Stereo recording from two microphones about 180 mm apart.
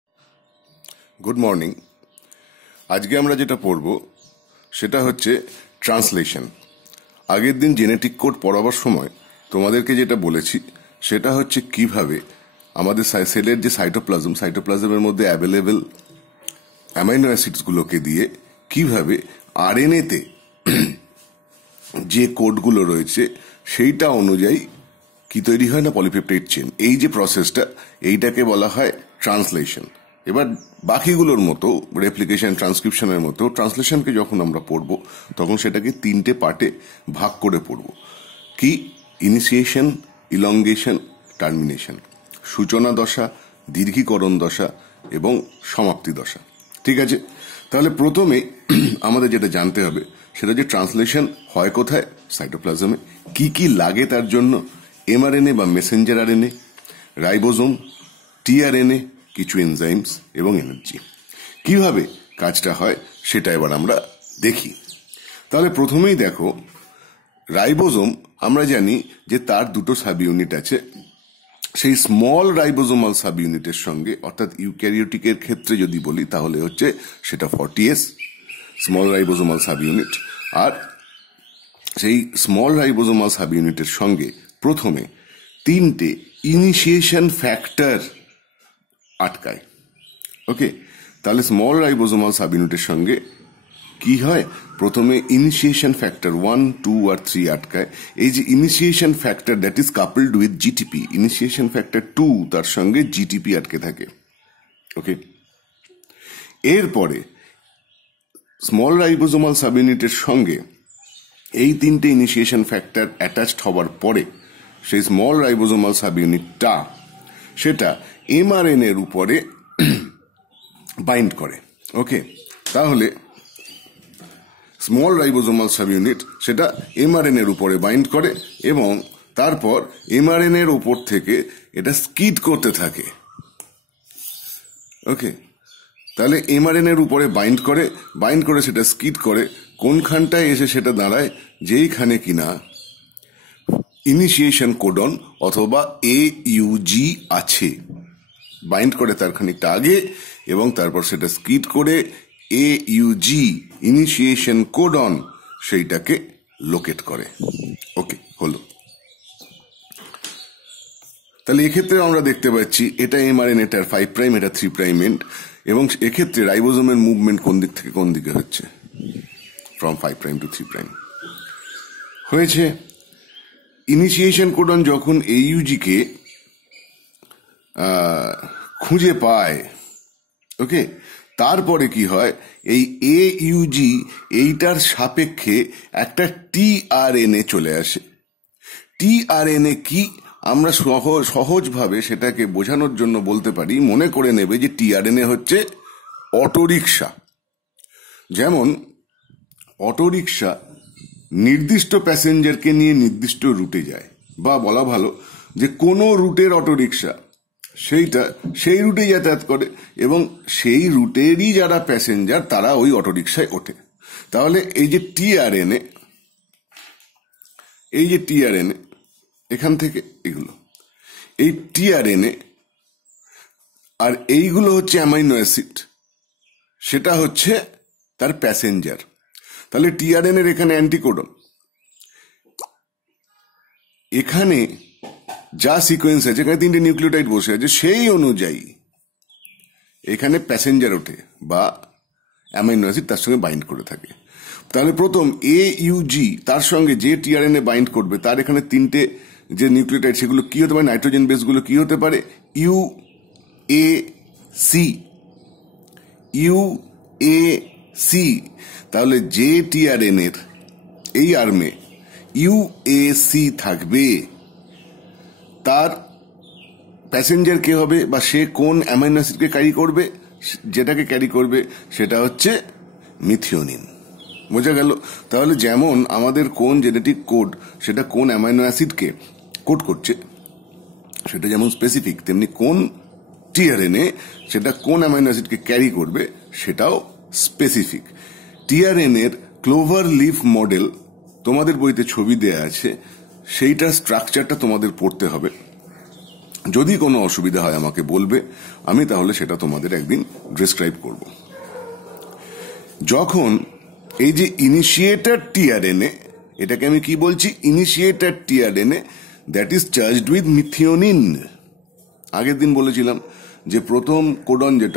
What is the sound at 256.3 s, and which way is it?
Speech, 55° left (ahead or behind).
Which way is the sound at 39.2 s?
60° left (ahead or behind).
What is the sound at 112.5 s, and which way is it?
Speech, 55° left (ahead or behind).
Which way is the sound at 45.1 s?
60° left (ahead or behind).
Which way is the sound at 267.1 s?
50° left (ahead or behind).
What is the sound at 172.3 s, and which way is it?
A man's voice, 50° left (ahead or behind).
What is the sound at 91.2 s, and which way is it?
Speech, 50° left (ahead or behind).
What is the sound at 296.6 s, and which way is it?
Speech, 55° left (ahead or behind).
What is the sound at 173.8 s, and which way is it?
A man's voice, 50° left (ahead or behind).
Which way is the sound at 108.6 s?
50° left (ahead or behind).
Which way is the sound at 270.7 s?
55° left (ahead or behind).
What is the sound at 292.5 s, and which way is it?
Speech, 55° left (ahead or behind).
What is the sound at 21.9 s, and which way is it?
Speech, 60° left (ahead or behind).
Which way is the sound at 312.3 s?
55° left (ahead or behind).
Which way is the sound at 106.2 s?
45° left (ahead or behind).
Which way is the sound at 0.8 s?
55° left (ahead or behind).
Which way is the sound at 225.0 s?
60° left (ahead or behind).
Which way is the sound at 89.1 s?
50° left (ahead or behind).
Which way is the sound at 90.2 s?
50° left (ahead or behind).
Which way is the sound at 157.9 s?
60° left (ahead or behind).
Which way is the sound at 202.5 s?
55° left (ahead or behind).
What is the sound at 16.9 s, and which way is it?
Speech, 60° left (ahead or behind).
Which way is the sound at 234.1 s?
60° left (ahead or behind).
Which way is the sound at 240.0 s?
60° left (ahead or behind).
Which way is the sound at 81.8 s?
55° left (ahead or behind).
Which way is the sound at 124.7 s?
65° left (ahead or behind).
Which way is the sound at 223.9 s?
55° left (ahead or behind).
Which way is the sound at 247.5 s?
55° left (ahead or behind).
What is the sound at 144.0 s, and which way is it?
Speech, 60° left (ahead or behind).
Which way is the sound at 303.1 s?
55° left (ahead or behind).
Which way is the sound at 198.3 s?
60° left (ahead or behind).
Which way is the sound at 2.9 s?
55° left (ahead or behind).